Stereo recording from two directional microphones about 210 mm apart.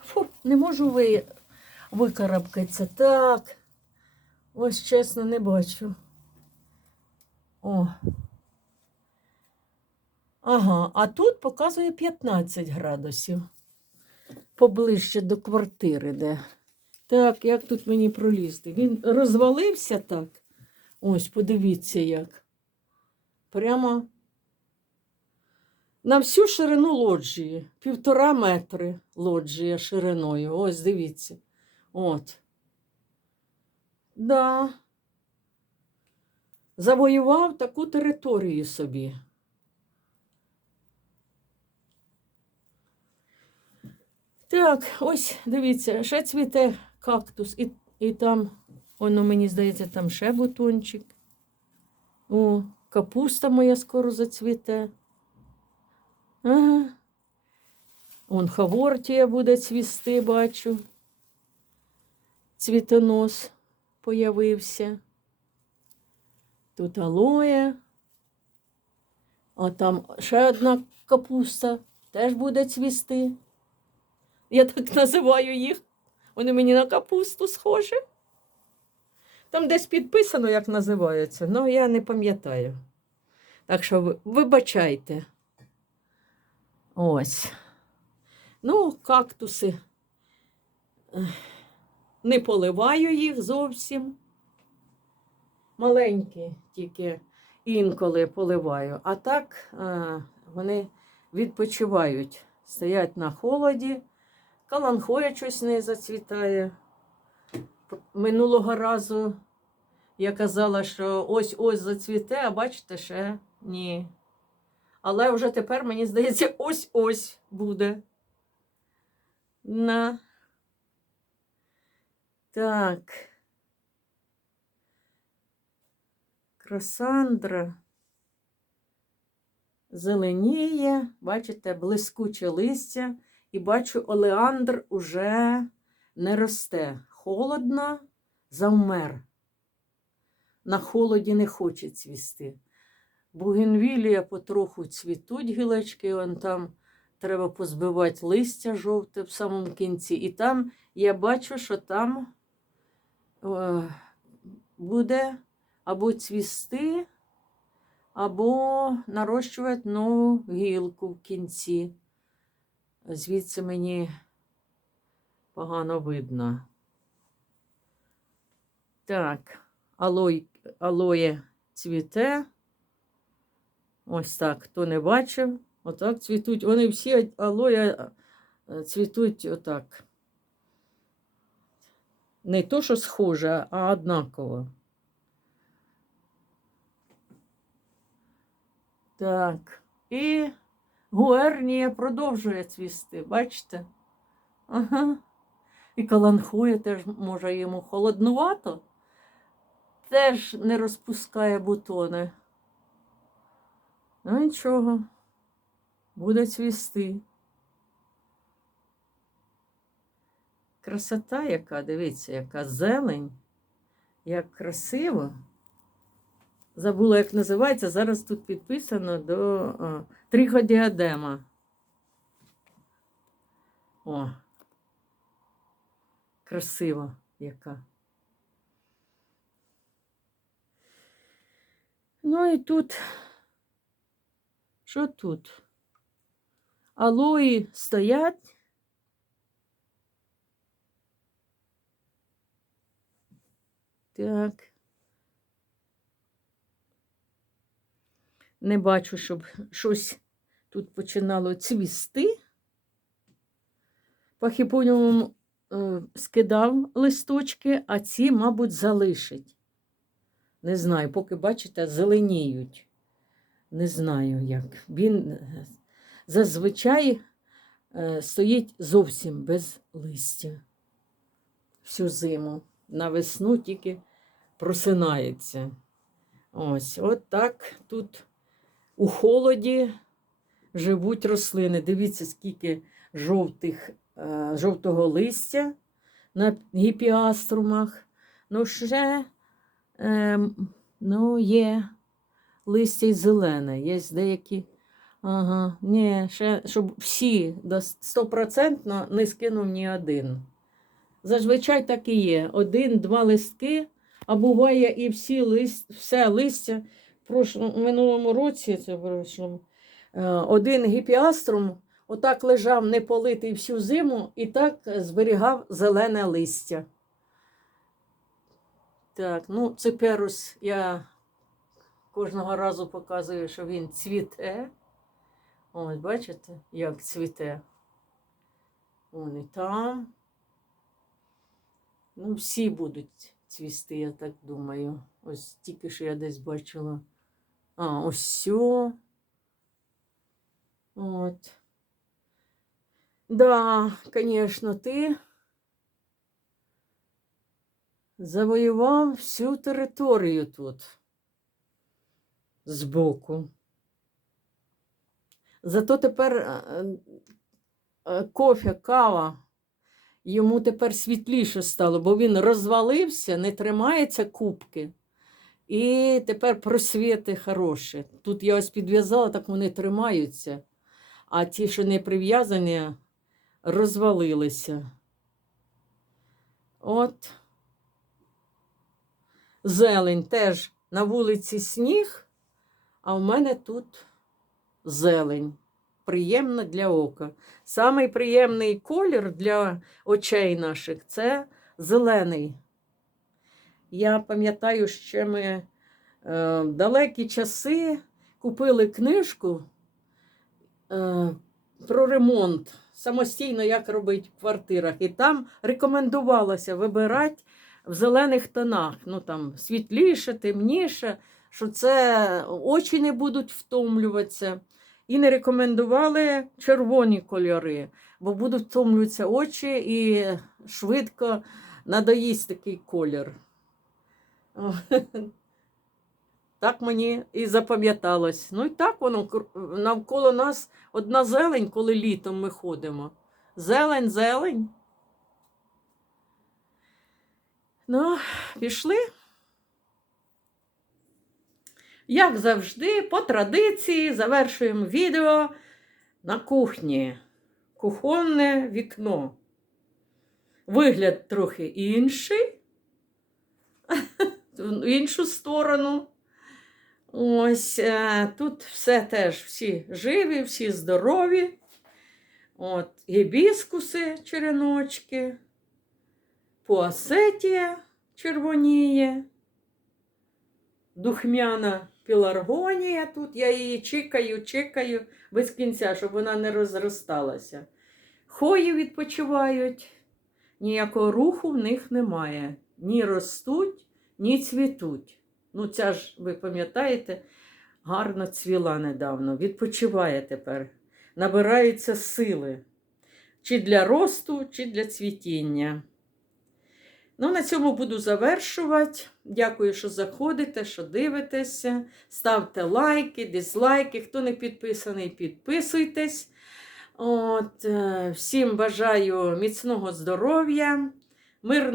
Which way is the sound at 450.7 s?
Centre (ahead or behind).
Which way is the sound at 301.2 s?
30° right (ahead or behind).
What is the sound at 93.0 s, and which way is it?
Speech, 30° right (ahead or behind).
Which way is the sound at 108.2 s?
10° right (ahead or behind).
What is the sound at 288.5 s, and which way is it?
Speech, 15° left (ahead or behind).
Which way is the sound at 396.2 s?
15° right (ahead or behind).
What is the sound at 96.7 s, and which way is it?
Speech, 20° right (ahead or behind).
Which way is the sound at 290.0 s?
10° left (ahead or behind).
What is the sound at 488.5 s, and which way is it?
Speech, 10° right (ahead or behind).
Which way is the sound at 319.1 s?
Centre (ahead or behind).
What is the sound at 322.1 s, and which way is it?
Speech, 5° right (ahead or behind).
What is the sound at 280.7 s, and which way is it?
Speech, 25° right (ahead or behind).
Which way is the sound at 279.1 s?
30° right (ahead or behind).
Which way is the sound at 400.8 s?
20° right (ahead or behind).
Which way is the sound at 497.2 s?
Centre (ahead or behind).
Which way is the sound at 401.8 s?
20° right (ahead or behind).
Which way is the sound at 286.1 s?
20° right (ahead or behind).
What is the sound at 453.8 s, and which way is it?
Speech, centre (ahead or behind).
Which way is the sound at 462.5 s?
5° right (ahead or behind).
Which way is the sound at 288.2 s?
Centre (ahead or behind).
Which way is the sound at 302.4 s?
35° right (ahead or behind).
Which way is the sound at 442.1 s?
Centre (ahead or behind).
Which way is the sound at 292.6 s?
15° right (ahead or behind).